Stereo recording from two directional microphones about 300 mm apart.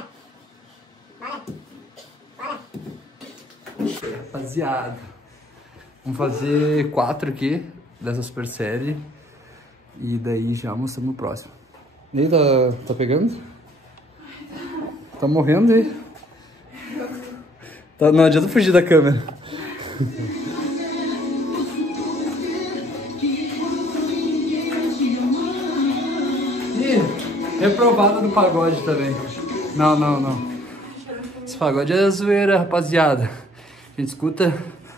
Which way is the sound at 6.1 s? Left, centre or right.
Centre.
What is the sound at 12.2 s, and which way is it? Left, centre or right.
Speech, right.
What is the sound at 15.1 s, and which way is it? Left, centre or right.
Speech, centre.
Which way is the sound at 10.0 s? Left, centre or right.
Centre.